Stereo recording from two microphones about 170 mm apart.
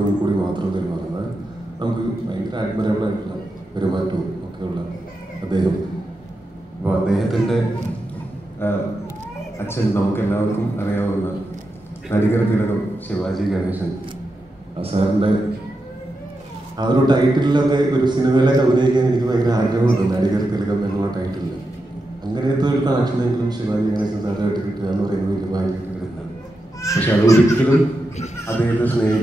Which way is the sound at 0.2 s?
25° right (ahead or behind).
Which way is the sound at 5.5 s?
25° right (ahead or behind).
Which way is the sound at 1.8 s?
25° right (ahead or behind).